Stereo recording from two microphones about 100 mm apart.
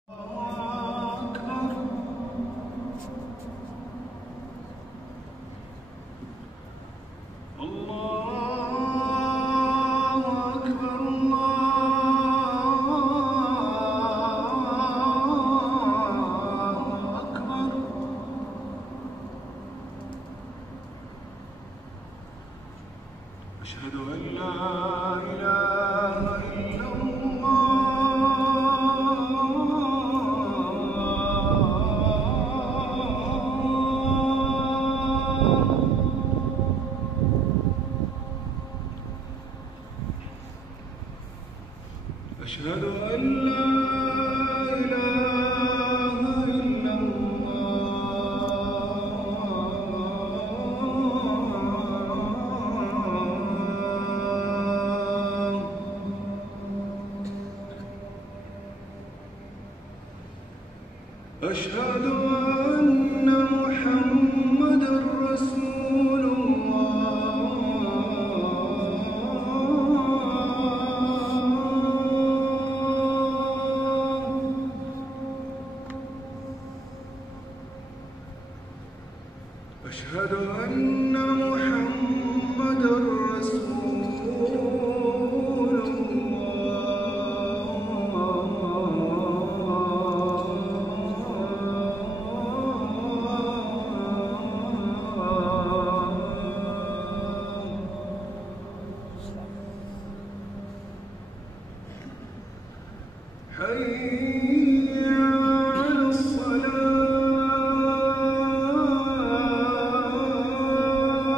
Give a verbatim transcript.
أشهد أن لا إله إلا الله أشهد أن لا أشهد أن محمدًا رسول الله أشهد أن محمدًا رسول حي على الصلاة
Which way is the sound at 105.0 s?
25° left (ahead or behind).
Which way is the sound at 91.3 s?
30° left (ahead or behind).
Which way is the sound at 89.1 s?
30° left (ahead or behind).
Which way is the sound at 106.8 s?
30° left (ahead or behind).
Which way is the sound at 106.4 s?
35° left (ahead or behind).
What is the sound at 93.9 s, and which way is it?
Music, 25° left (ahead or behind).